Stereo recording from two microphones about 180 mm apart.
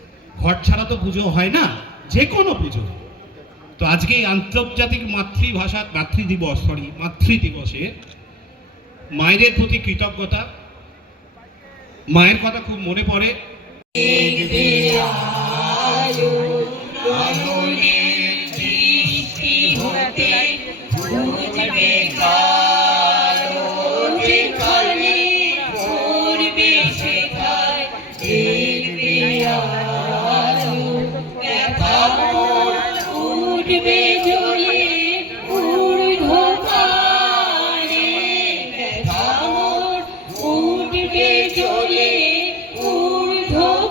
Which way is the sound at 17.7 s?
40° right (ahead or behind).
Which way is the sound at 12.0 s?
60° right (ahead or behind).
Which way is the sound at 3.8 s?
60° right (ahead or behind).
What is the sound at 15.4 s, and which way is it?
Chant, 40° right (ahead or behind).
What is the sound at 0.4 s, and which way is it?
A man's voice, 60° right (ahead or behind).